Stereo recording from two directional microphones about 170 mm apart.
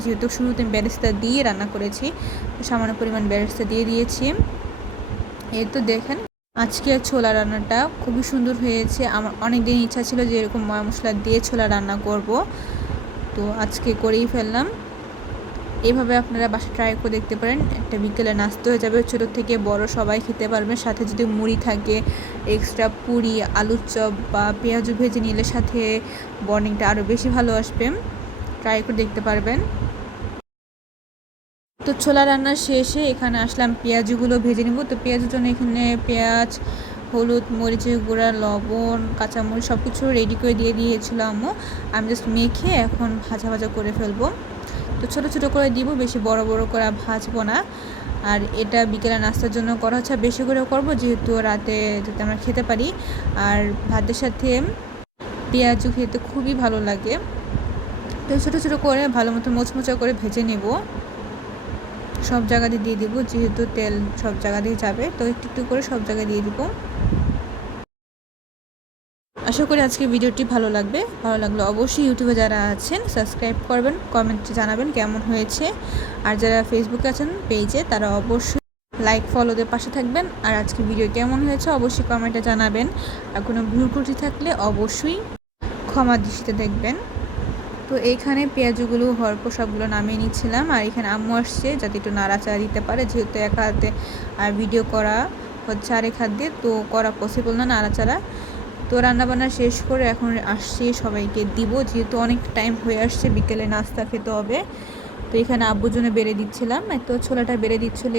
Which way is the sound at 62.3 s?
20° right (ahead or behind).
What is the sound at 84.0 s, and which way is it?
Speech, 20° right (ahead or behind).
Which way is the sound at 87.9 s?
15° right (ahead or behind).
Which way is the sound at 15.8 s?
25° right (ahead or behind).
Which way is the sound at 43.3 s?
20° right (ahead or behind).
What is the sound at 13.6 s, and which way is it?
Speech, 20° right (ahead or behind).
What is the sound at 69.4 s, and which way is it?
Speech, 35° right (ahead or behind).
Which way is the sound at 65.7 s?
20° right (ahead or behind).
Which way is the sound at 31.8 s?
25° right (ahead or behind).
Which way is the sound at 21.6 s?
20° right (ahead or behind).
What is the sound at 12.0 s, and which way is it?
Speech, 15° right (ahead or behind).